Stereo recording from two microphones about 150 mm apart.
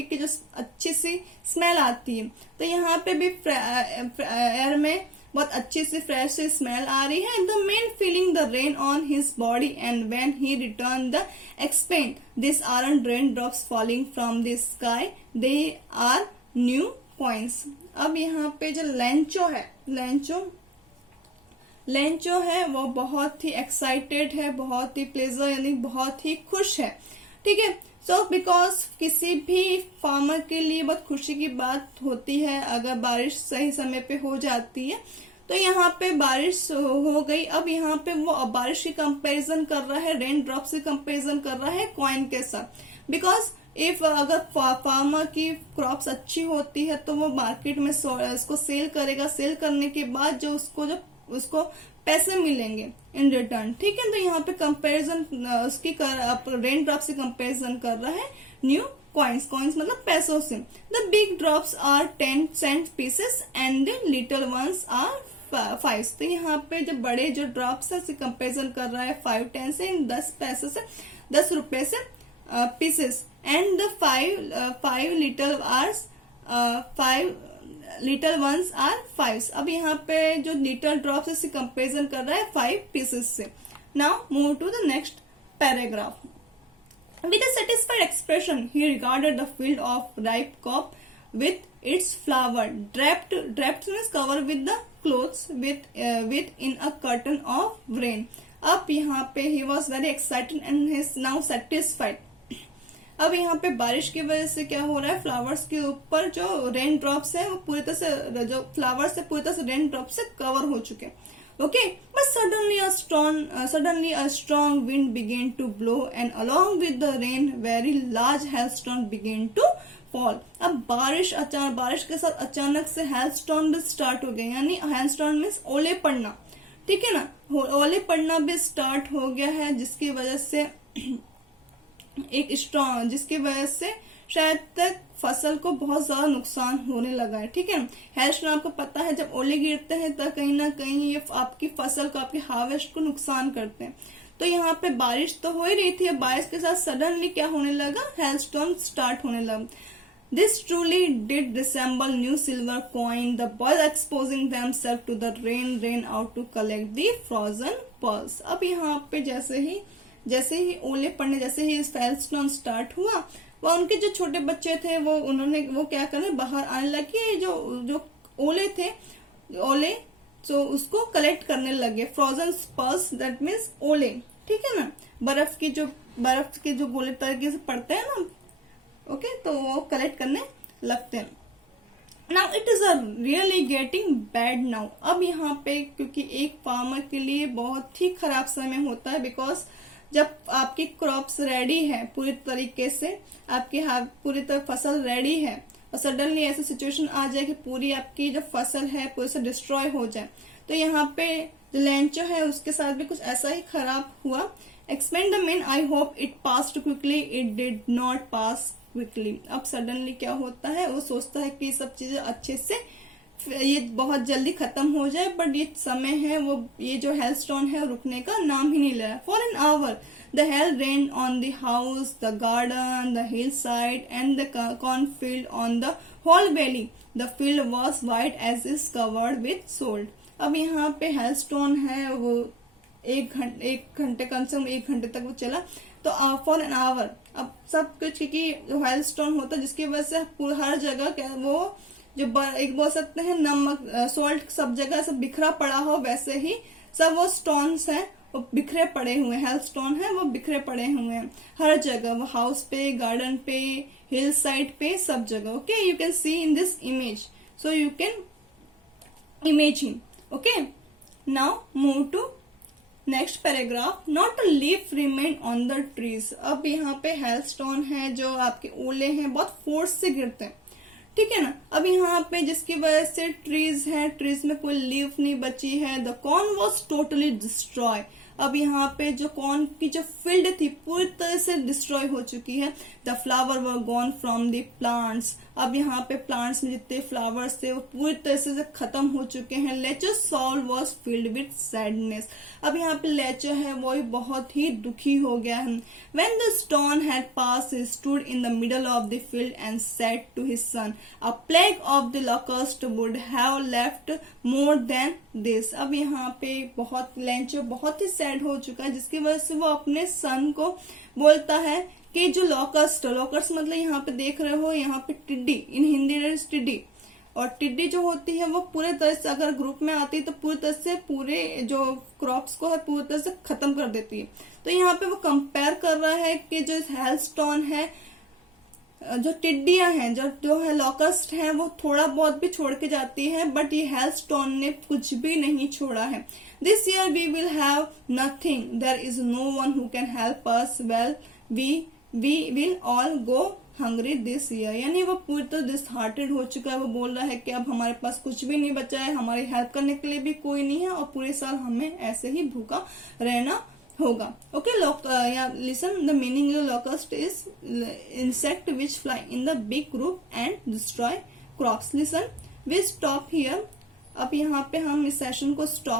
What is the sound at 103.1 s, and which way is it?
A woman's voice, 60° right (ahead or behind).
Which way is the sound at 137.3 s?
60° right (ahead or behind).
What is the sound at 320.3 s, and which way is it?
A woman's voice, 60° right (ahead or behind).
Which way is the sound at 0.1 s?
60° right (ahead or behind).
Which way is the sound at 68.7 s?
60° right (ahead or behind).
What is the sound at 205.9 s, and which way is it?
A woman's voice, 55° right (ahead or behind).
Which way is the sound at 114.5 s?
60° right (ahead or behind).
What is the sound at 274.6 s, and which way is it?
Speech, 60° right (ahead or behind).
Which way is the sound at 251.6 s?
55° right (ahead or behind).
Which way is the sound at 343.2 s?
60° right (ahead or behind).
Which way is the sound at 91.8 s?
60° right (ahead or behind).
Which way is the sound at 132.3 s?
60° right (ahead or behind).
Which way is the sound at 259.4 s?
60° right (ahead or behind).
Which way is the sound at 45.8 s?
60° right (ahead or behind).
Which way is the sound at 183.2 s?
60° right (ahead or behind).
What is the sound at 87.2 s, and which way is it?
A woman's voice, 60° right (ahead or behind).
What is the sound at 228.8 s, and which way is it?
A woman's voice, 60° right (ahead or behind).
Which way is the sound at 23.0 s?
60° right (ahead or behind).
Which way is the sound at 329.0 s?
60° right (ahead or behind).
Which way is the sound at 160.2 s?
60° right (ahead or behind).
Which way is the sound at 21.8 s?
60° right (ahead or behind).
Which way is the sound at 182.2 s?
60° right (ahead or behind).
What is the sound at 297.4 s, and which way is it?
Speech, 55° right (ahead or behind).